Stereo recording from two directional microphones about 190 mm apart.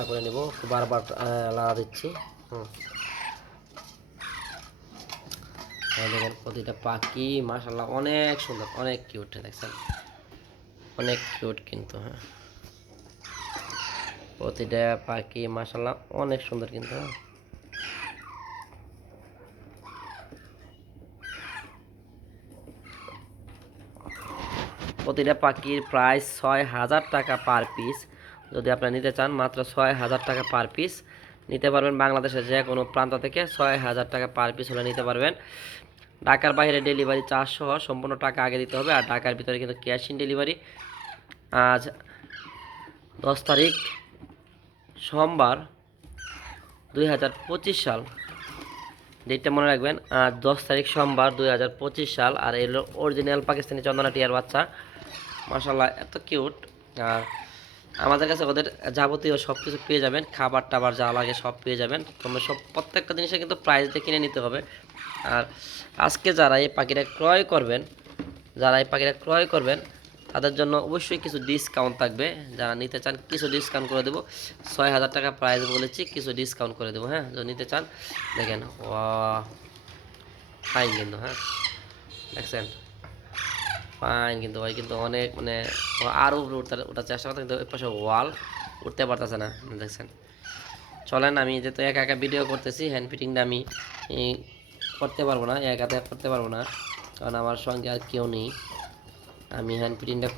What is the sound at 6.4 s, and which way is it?
Speech, 35° right (ahead or behind).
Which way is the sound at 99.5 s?
25° right (ahead or behind).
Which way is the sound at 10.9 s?
15° right (ahead or behind).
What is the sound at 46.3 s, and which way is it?
Dog, 10° right (ahead or behind).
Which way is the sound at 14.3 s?
5° right (ahead or behind).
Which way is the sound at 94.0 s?
25° right (ahead or behind).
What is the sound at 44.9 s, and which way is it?
Speech, centre (ahead or behind).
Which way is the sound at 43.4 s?
45° left (ahead or behind).